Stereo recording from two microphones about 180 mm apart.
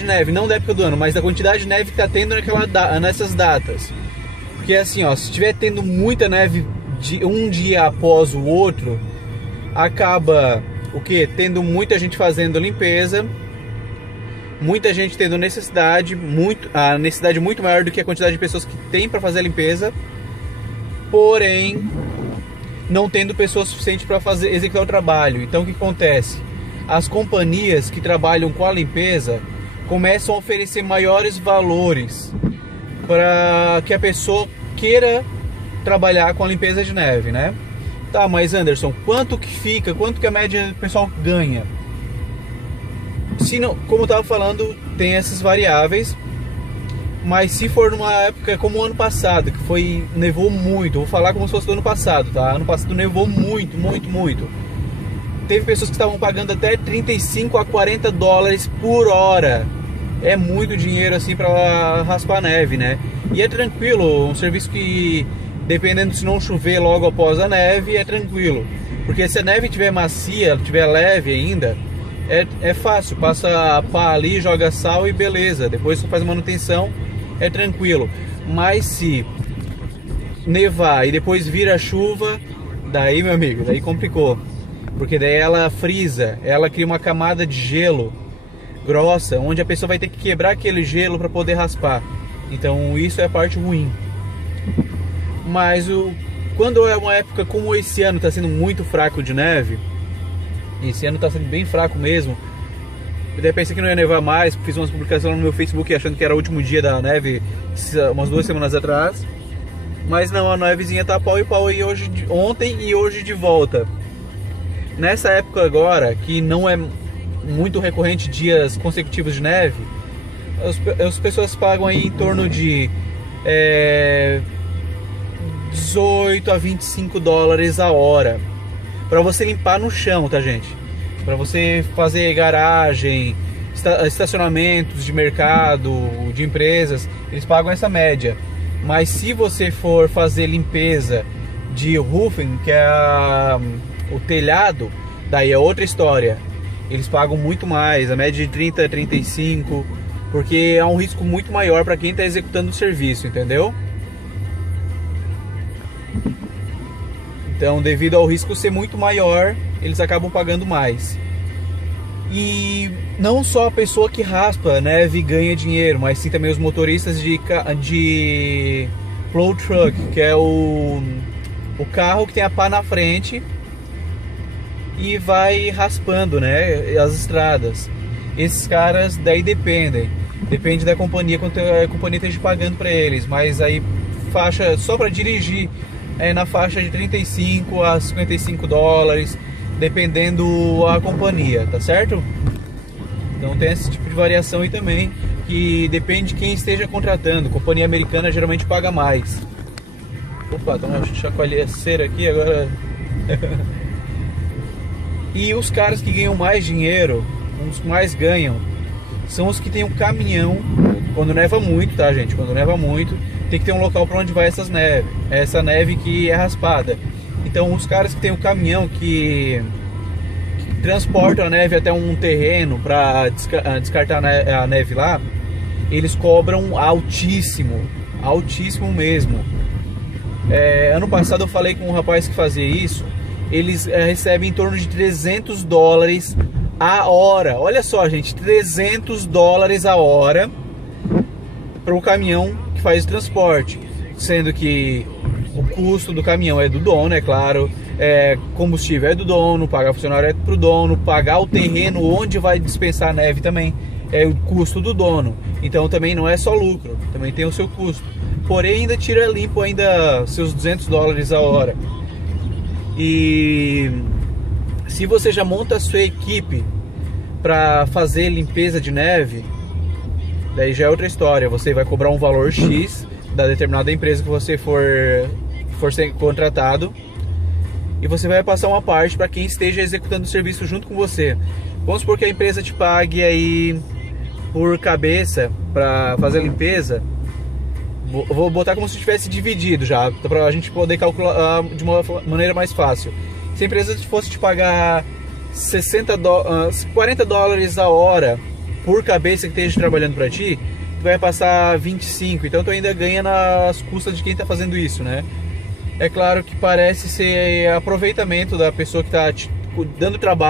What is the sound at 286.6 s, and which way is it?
Speech, 15° right (ahead or behind).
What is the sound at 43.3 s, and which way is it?
Speech, 20° right (ahead or behind).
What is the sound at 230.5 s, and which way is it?
Speech, 25° right (ahead or behind).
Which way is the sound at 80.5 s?
20° right (ahead or behind).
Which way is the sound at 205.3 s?
25° right (ahead or behind).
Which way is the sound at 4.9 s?
25° right (ahead or behind).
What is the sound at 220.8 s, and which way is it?
Speech, 20° right (ahead or behind).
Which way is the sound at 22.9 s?
25° right (ahead or behind).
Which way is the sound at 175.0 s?
20° right (ahead or behind).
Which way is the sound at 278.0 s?
15° right (ahead or behind).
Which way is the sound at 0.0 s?
20° right (ahead or behind).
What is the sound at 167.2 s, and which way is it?
Speech, 15° right (ahead or behind).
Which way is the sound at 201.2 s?
35° right (ahead or behind).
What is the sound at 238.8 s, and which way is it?
Speech, 20° right (ahead or behind).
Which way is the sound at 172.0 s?
20° right (ahead or behind).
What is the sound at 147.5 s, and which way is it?
Speech, 20° right (ahead or behind).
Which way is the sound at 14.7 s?
20° right (ahead or behind).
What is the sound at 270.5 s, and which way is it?
Speech, 20° right (ahead or behind).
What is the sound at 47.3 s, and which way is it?
Speech, 20° right (ahead or behind).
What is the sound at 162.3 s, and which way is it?
Speech, 25° right (ahead or behind).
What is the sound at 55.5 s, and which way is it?
Speech, 20° right (ahead or behind).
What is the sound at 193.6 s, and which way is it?
Speech, 20° right (ahead or behind).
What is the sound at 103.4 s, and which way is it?
Speech, 15° right (ahead or behind).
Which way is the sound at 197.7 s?
30° right (ahead or behind).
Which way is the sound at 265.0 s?
15° right (ahead or behind).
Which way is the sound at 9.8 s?
25° right (ahead or behind).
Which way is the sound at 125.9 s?
25° right (ahead or behind).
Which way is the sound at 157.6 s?
20° right (ahead or behind).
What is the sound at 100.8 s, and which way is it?
Speech, 25° right (ahead or behind).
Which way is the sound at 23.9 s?
20° right (ahead or behind).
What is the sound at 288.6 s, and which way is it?
Speech, 20° right (ahead or behind).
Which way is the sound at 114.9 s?
15° right (ahead or behind).